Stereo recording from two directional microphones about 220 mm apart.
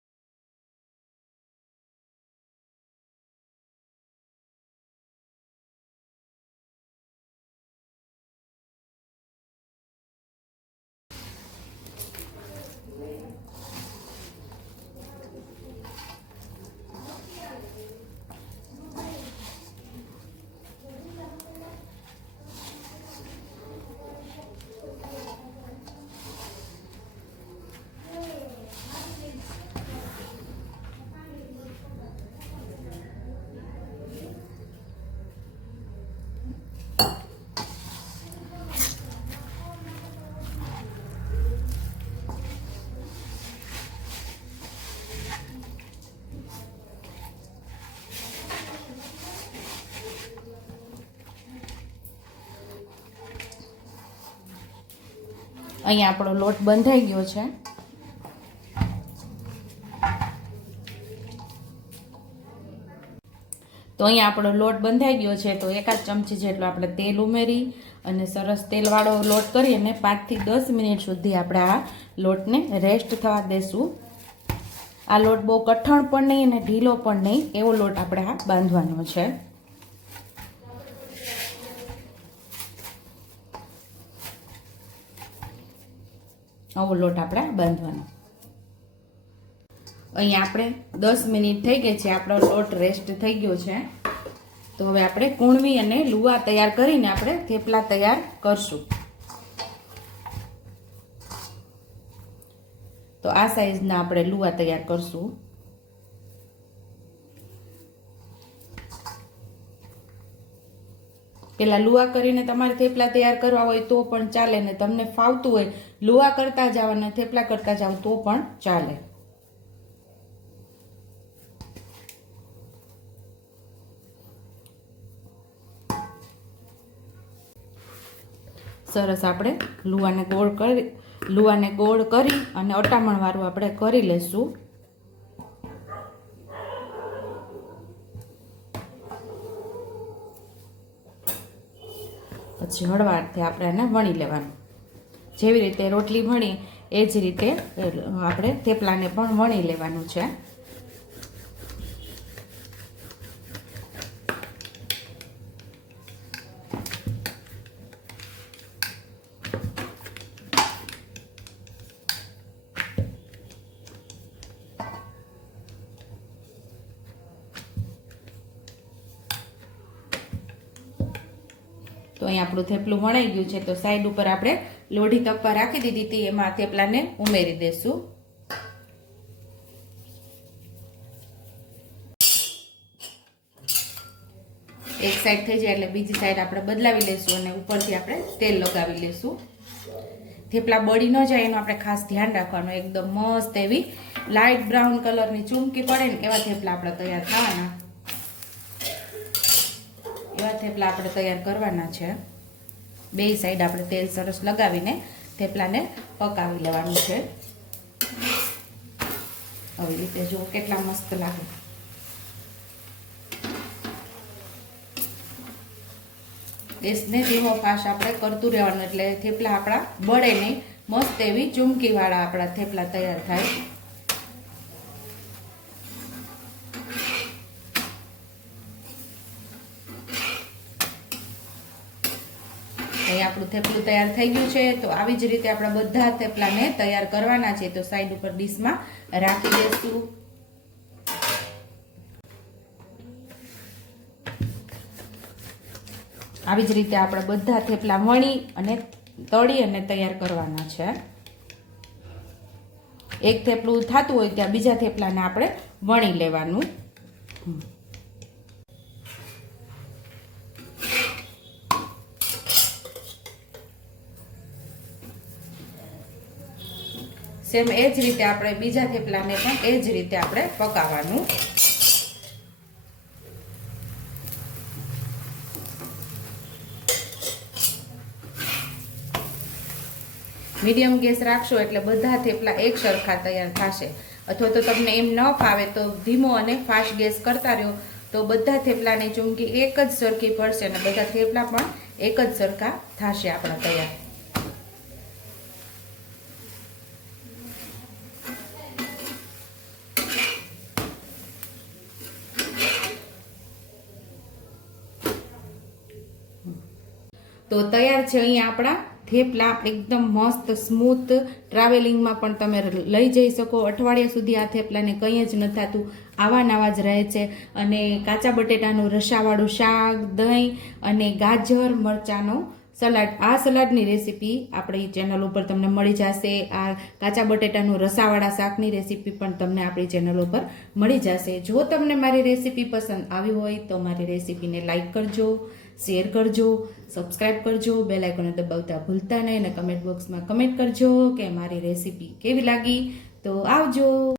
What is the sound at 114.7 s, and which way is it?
Speech, 35° left (ahead or behind).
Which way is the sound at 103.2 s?
30° left (ahead or behind).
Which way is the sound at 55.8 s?
25° left (ahead or behind).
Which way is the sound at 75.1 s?
25° left (ahead or behind).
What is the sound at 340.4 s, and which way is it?
A woman's voice, 35° left (ahead or behind).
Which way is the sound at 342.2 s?
40° left (ahead or behind).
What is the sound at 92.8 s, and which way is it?
A woman's voice, 35° left (ahead or behind).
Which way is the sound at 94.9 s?
30° left (ahead or behind).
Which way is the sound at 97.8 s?
20° left (ahead or behind).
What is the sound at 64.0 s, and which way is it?
A woman's voice, 25° left (ahead or behind).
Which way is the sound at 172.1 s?
30° left (ahead or behind).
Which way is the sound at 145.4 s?
25° left (ahead or behind).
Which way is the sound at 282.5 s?
45° left (ahead or behind).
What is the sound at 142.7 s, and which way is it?
A woman's voice, 25° left (ahead or behind).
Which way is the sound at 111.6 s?
30° left (ahead or behind).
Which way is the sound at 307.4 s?
45° left (ahead or behind).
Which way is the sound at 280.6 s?
45° left (ahead or behind).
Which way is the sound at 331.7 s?
40° left (ahead or behind).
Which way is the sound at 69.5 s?
30° left (ahead or behind).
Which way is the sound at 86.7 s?
30° left (ahead or behind).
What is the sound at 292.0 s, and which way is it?
A woman's voice, 45° left (ahead or behind).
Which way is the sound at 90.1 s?
35° left (ahead or behind).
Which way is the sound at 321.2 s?
40° left (ahead or behind).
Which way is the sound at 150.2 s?
10° left (ahead or behind).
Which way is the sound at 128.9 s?
25° left (ahead or behind).